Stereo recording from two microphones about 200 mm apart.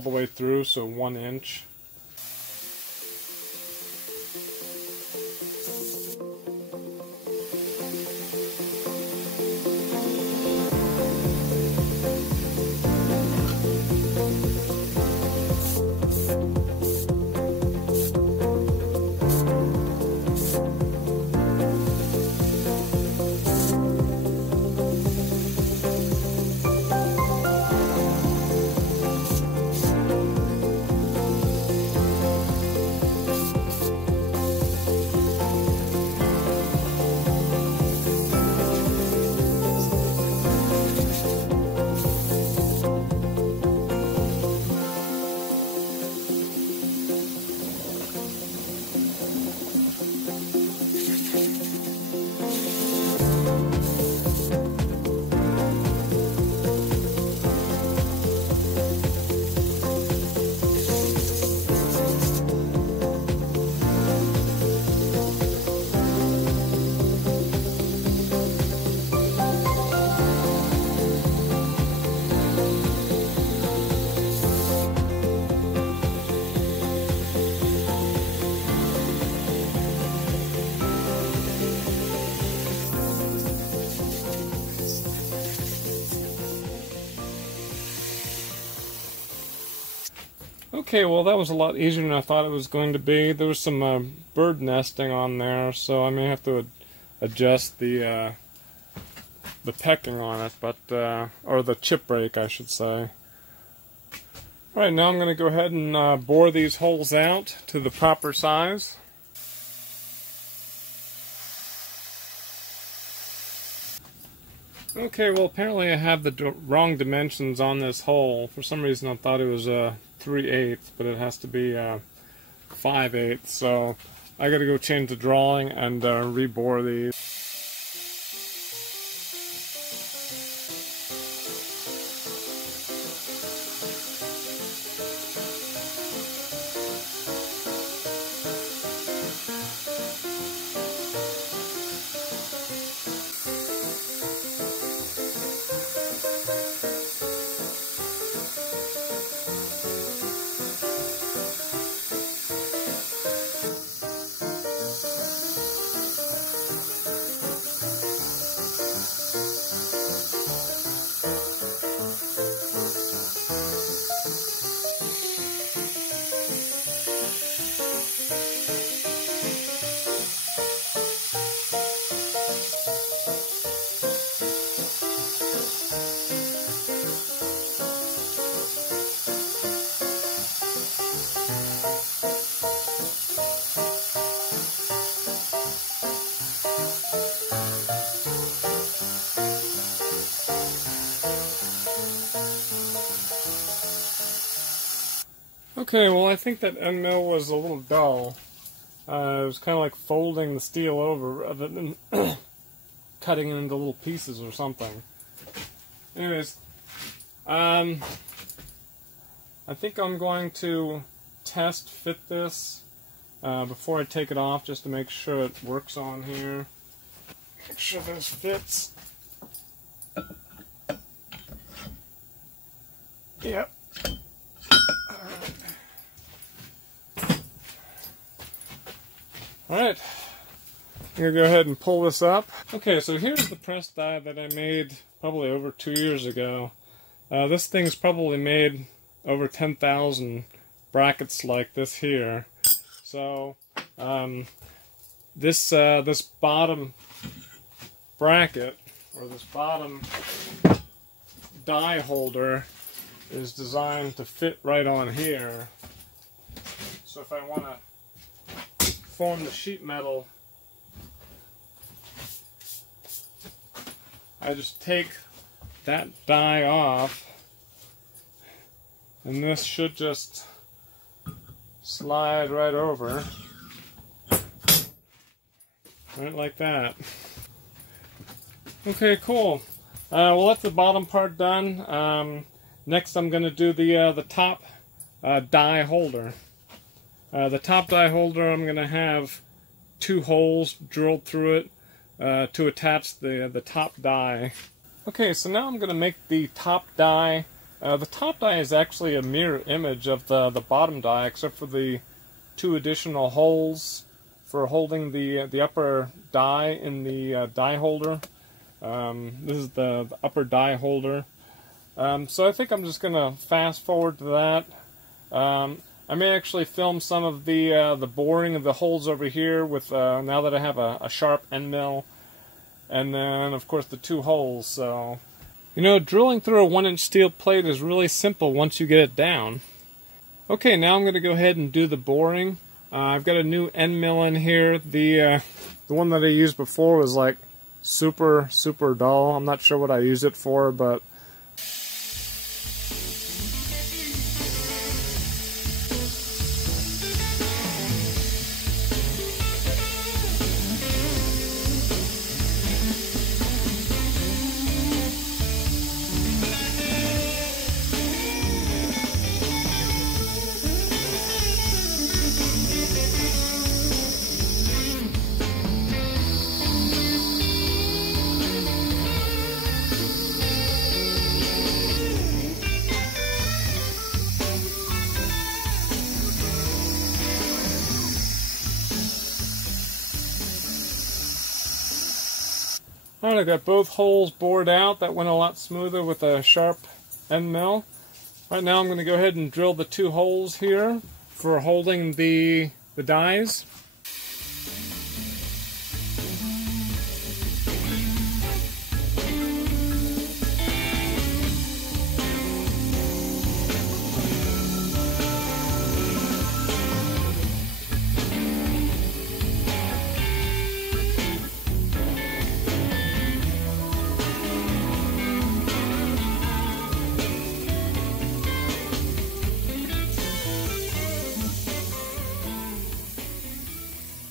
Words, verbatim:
all the way through, so one inch. Okay, well that was a lot easier than I thought it was going to be. There was some uh, bird nesting on there, so I may have to ad adjust the uh, the pecking on it, but uh, or the chip break, I should say. Alright, now I'm going to go ahead and uh, bore these holes out to the proper size. Okay, well apparently I have the wrong dimensions on this hole. For some reason I thought it was a uh, three eighths, but it has to be uh, five eighths, so I gotta go change the drawing and uh, rebore these. Okay, well I think that end mill was a little dull. Uh, it was kind of like folding the steel over rather than cutting it into little pieces or something. Anyways, um, I think I'm going to test fit this uh, before I take it off just to make sure it works on here. Make sure this fits. Yep. Alright. I'm going to go ahead and pull this up. Okay, so here's the press die that I made probably over two years ago. Uh, this thing's probably made over ten thousand brackets like this here. So, um, this, uh, this bottom bracket, or this bottom die holder, is designed to fit right on here. So if I want to form the sheet metal, I just take that die off, and this should just slide right over, right like that. Okay, cool. Uh, well, that's the bottom part done. Um, next, I'm going to do the uh, the top uh, die holder. Uh, the top die holder, I'm going to have two holes drilled through it uh, to attach the the top die. Okay, so now I'm going to make the top die. Uh, the top die is actually a mirror image of the the bottom die, except for the two additional holes for holding the the upper die in the uh, die holder. Um, this is the, the upper die holder. Um, so I think I'm just going to fast forward to that. Um, I may actually film some of the uh, the boring of the holes over here with uh, now that I have a, a sharp end mill, and then of course the two holes. So, you know, drilling through a one inch steel plate is really simple once you get it down. Okay, now I'm going to go ahead and do the boring. Uh, I've got a new end mill in here. The uh, the one that I used before was like super super dull. I'm not sure what I used it for, but alright, I've got both holes bored out. That went a lot smoother with a sharp end mill. Right now I'm going to go ahead and drill the two holes here for holding the, the dies.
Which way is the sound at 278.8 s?
55° left (ahead or behind).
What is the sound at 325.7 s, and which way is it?
Speech, 30° right (ahead or behind).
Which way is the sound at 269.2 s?
45° left (ahead or behind).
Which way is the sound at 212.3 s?
25° right (ahead or behind).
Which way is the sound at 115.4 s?
45° right (ahead or behind).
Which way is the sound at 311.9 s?
25° right (ahead or behind).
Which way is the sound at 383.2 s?
35° right (ahead or behind).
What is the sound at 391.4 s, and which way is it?
Speech, 45° right (ahead or behind).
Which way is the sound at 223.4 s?
10° right (ahead or behind).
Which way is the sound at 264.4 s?
45° left (ahead or behind).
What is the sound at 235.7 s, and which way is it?
Speech, 35° left (ahead or behind).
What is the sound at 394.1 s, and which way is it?
Frying, centre (ahead or behind).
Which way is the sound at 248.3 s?
55° left (ahead or behind).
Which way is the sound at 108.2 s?
5° right (ahead or behind).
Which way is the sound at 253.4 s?
20° left (ahead or behind).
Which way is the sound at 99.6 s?
35° right (ahead or behind).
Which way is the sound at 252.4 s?
55° left (ahead or behind).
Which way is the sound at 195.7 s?
25° right (ahead or behind).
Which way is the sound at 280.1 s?
30° left (ahead or behind).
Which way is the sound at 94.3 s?
35° right (ahead or behind).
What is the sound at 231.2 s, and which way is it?
Speech, 35° right (ahead or behind).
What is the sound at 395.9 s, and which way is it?
Music, centre (ahead or behind).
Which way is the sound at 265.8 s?
60° left (ahead or behind).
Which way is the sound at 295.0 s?
25° right (ahead or behind).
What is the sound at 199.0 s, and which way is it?
Speech, 20° right (ahead or behind).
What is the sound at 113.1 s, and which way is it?
Vehicle, 5° left (ahead or behind).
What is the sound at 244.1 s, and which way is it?
Speech, 35° left (ahead or behind).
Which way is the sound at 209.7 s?
20° right (ahead or behind).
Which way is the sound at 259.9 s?
20° left (ahead or behind).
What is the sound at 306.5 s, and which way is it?
Speech, 25° right (ahead or behind).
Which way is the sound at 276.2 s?
45° left (ahead or behind).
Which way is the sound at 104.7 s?
35° right (ahead or behind).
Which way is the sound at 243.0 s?
40° left (ahead or behind).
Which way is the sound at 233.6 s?
40° left (ahead or behind).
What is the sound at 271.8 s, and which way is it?
Speech, 20° left (ahead or behind).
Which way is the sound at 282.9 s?
30° left (ahead or behind).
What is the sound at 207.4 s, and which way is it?
Speech, 40° right (ahead or behind).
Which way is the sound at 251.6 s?
40° left (ahead or behind).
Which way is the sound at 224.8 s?
10° right (ahead or behind).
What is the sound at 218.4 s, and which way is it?
Speech, 35° right (ahead or behind).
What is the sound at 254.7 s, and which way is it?
Speech, 40° left (ahead or behind).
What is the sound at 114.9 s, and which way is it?
Dog, 50° right (ahead or behind).